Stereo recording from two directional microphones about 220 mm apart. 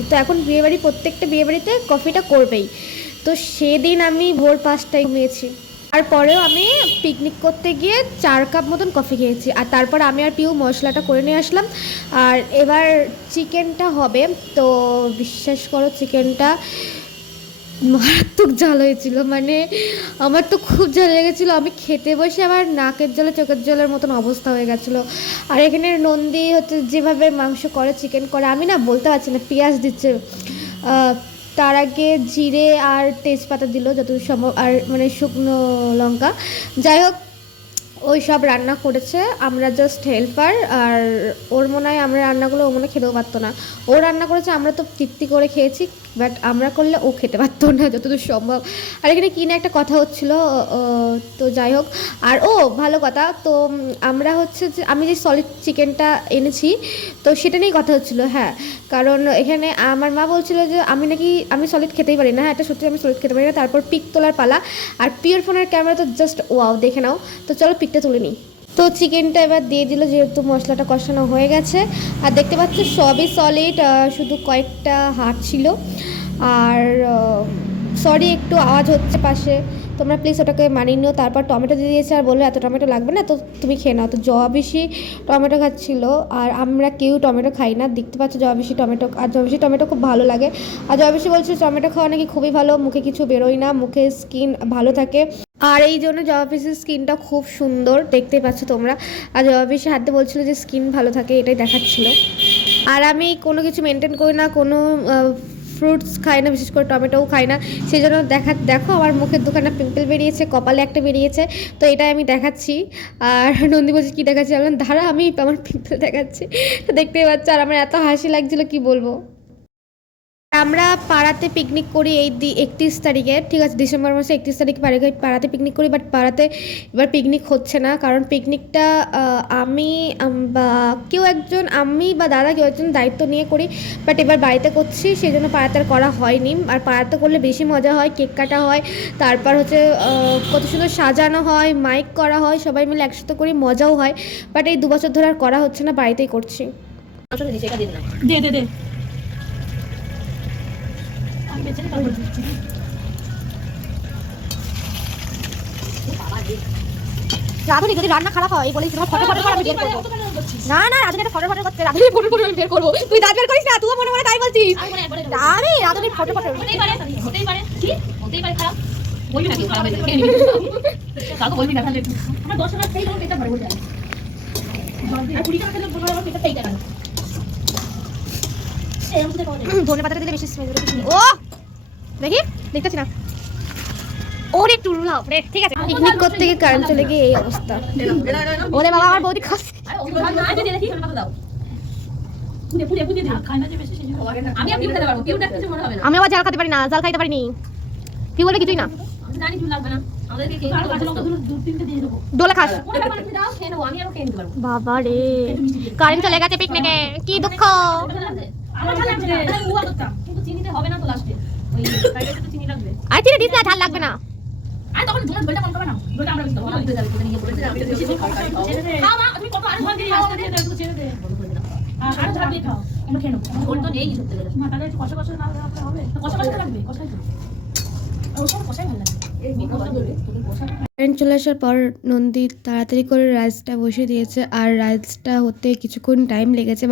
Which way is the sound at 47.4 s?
40° left (ahead or behind).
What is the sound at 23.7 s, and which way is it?
Speech, 45° left (ahead or behind).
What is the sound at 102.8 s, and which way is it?
A woman's voice, 50° left (ahead or behind).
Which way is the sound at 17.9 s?
40° left (ahead or behind).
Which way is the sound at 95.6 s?
45° left (ahead or behind).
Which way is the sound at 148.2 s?
30° right (ahead or behind).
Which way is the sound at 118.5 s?
35° left (ahead or behind).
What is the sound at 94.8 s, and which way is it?
A woman's voice, 35° left (ahead or behind).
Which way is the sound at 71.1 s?
40° left (ahead or behind).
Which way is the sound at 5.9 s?
50° left (ahead or behind).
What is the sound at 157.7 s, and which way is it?
Speech, 10° right (ahead or behind).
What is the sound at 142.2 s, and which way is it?
A woman's voice, 45° left (ahead or behind).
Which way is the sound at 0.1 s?
40° left (ahead or behind).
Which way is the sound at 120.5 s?
50° left (ahead or behind).